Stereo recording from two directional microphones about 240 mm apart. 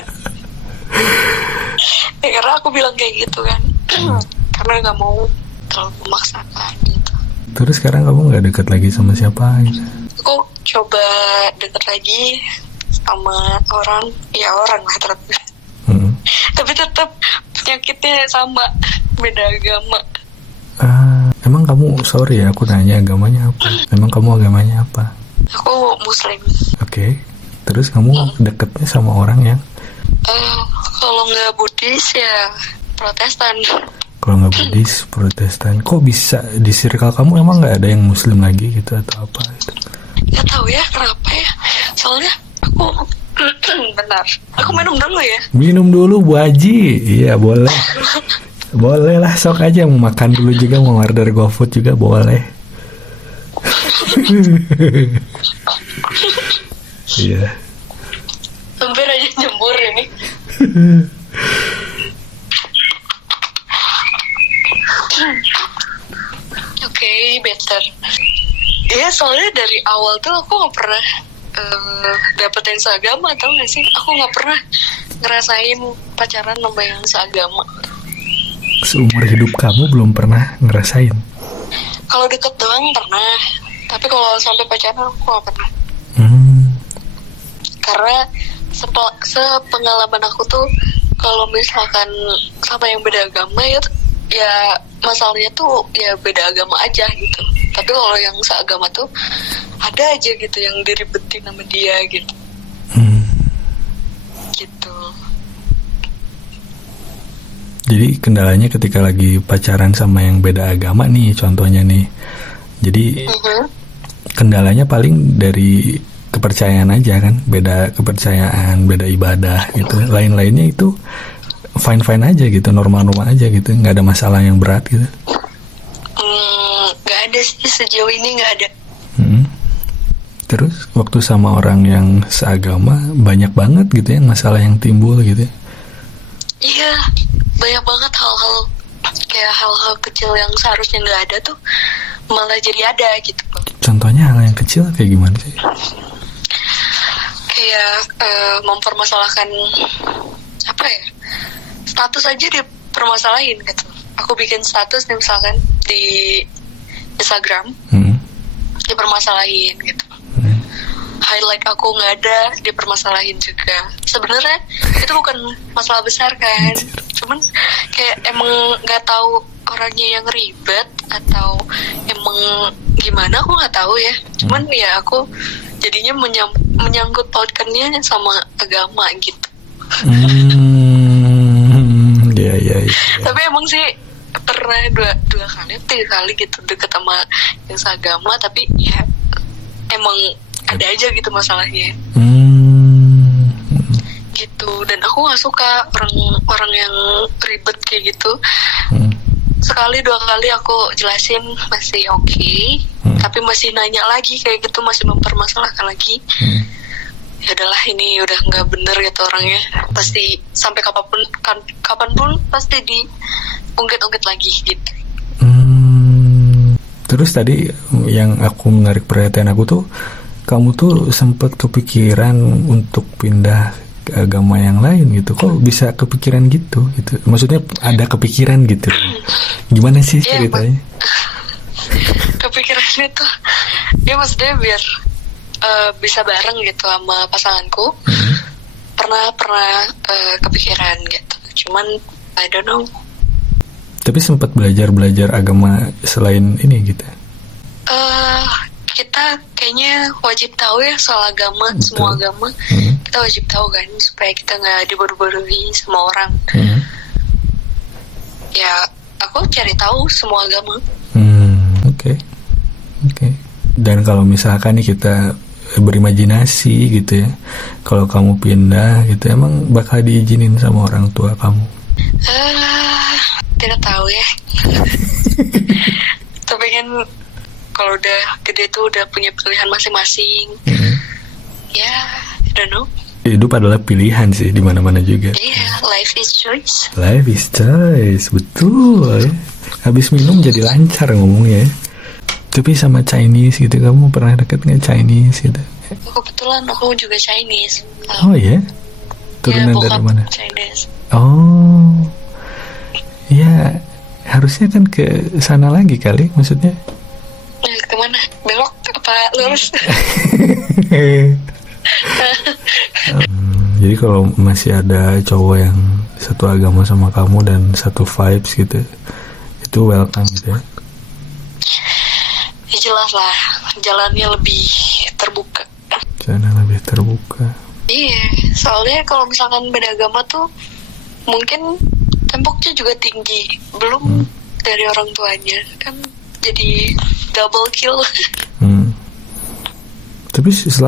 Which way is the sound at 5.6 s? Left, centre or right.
Left.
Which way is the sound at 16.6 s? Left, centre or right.
Left.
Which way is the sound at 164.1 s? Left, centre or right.
Left.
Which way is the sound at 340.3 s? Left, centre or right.
Centre.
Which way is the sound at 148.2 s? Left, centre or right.
Left.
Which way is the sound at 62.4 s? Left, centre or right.
Left.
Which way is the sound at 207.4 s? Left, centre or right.
Left.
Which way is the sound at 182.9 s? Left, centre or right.
Left.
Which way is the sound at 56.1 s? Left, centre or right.
Centre.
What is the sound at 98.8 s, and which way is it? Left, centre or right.
Speech, left.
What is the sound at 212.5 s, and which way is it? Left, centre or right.
A woman's voice, left.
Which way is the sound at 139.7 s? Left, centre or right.
Left.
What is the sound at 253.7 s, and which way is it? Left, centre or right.
A woman's voice, left.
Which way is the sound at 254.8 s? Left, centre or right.
Left.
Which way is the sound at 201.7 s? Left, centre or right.
Left.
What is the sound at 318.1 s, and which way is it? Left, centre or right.
Speech, centre.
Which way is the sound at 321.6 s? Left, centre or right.
Left.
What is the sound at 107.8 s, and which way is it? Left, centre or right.
Speech, centre.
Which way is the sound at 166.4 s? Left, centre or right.
Left.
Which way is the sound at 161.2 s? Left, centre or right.
Left.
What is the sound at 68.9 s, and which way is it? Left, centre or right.
A woman's voice, left.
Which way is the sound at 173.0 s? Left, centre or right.
Left.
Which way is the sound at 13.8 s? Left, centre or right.
Left.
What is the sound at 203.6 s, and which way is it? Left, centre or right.
Speech, left.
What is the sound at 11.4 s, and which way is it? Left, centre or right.
A woman's voice, left.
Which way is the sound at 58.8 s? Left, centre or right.
Left.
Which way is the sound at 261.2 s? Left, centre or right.
Centre.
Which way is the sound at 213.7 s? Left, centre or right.
Left.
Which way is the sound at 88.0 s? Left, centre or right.
Left.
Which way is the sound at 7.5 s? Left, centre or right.
Centre.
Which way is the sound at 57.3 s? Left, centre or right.
Centre.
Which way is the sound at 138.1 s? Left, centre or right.
Left.